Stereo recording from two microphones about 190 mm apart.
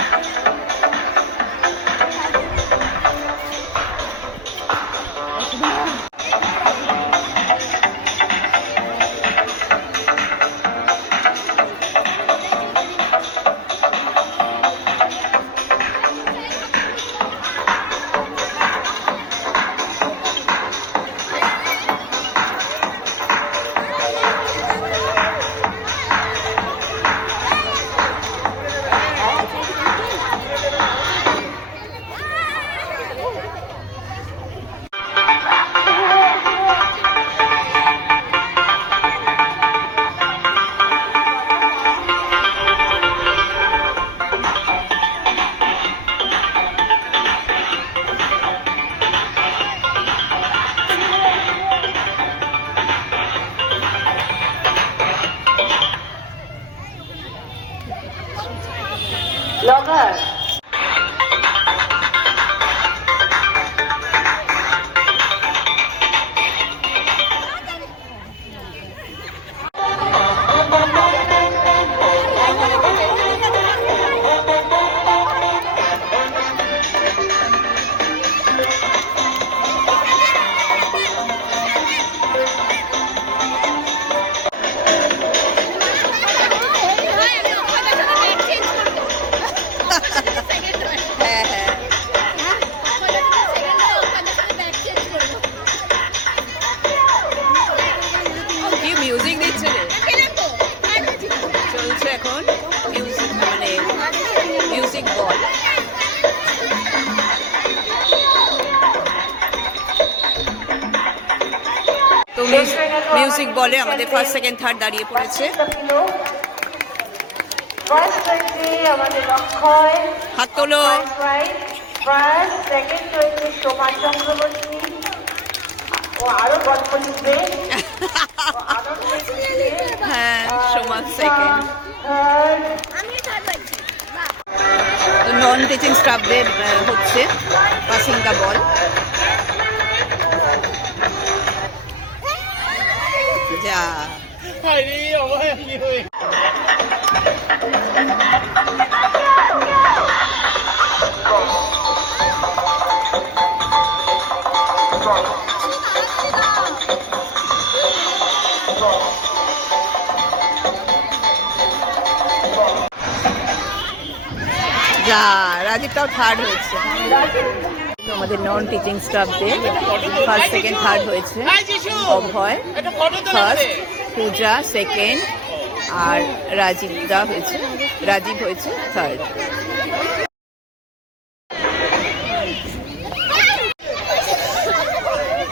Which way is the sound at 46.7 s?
35° right (ahead or behind).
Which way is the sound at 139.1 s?
55° left (ahead or behind).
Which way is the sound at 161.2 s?
50° left (ahead or behind).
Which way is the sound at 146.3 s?
40° left (ahead or behind).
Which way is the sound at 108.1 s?
40° left (ahead or behind).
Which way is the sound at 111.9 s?
40° left (ahead or behind).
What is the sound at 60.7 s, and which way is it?
Music, 25° right (ahead or behind).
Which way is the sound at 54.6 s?
50° right (ahead or behind).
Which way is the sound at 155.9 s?
25° left (ahead or behind).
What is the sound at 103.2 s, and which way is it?
Chatter, 40° left (ahead or behind).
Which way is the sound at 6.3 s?
35° left (ahead or behind).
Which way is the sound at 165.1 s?
Centre (ahead or behind).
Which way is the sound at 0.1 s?
65° right (ahead or behind).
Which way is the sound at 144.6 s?
40° right (ahead or behind).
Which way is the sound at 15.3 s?
50° left (ahead or behind).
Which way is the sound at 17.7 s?
5° right (ahead or behind).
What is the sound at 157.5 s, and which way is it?
Music, 25° left (ahead or behind).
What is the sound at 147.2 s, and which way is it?
Music, 45° left (ahead or behind).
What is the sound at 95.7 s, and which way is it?
Music, 40° left (ahead or behind).